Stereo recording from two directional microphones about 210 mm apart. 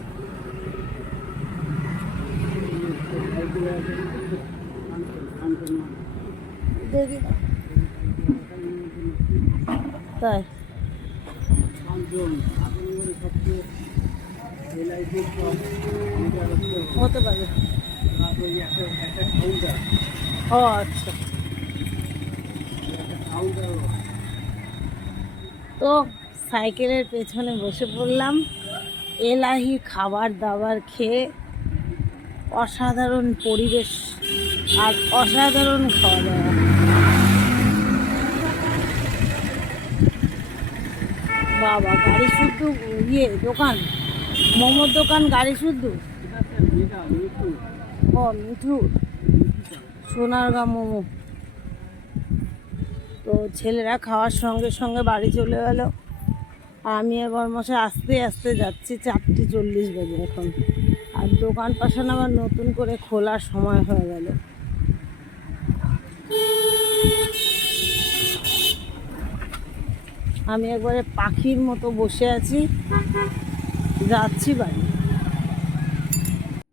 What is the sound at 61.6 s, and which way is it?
Speech, centre (ahead or behind).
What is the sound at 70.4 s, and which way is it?
Speech, centre (ahead or behind).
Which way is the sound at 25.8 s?
5° left (ahead or behind).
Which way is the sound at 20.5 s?
5° left (ahead or behind).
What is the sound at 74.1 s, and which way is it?
Speech, centre (ahead or behind).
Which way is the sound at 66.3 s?
55° left (ahead or behind).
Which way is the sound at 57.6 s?
Centre (ahead or behind).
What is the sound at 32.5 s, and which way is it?
Speech, centre (ahead or behind).